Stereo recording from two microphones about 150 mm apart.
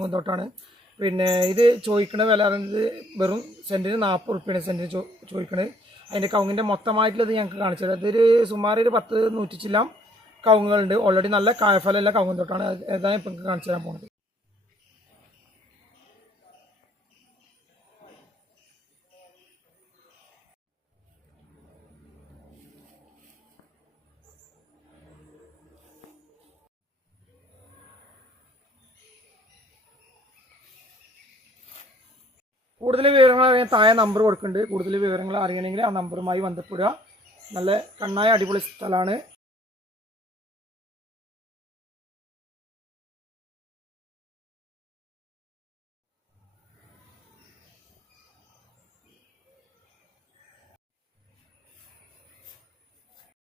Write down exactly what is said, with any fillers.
തൊട്ടാണ്. പിന്നെ ഇത് ചോദിക്കണ വില പറയുന്നത് വെറും സെൻറ്റിന് നാൽപ്പത് റുപ്യാണ് സെൻറ്റിന് ചോ ചോദിക്കണത്. അതിൻ്റെ കവുങ്ങിൻ്റെ മൊത്തമായിട്ടുള്ളത് ഞങ്ങൾക്ക് കാണിച്ചത്. അതൊരു സുമാർ ഒരു പത്ത് നൂറ്റി ചില്ലാം കവുങ്ങുകളുണ്ട്. ഓൾറെഡി നല്ല കായഫലമുള്ള കവുങ്ങ് തൊട്ടാണ്. ഏതാണ് ഇപ്പം കാണിച്ചു തരാൻ പോകുന്നത്. കൂടുതൽ വിവരങ്ങൾ അറിയാൻ താഴെ നമ്പർ കൊടുക്കുന്നുണ്ട്. കൂടുതൽ വിവരങ്ങൾ അറിയണമെങ്കിൽ ആ നമ്പറുമായി ബന്ധപ്പെടുക. നല്ല കണ്ണായ അടിപൊളി സ്ഥലമാണ്.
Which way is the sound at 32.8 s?
40° right (ahead or behind).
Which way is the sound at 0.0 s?
30° right (ahead or behind).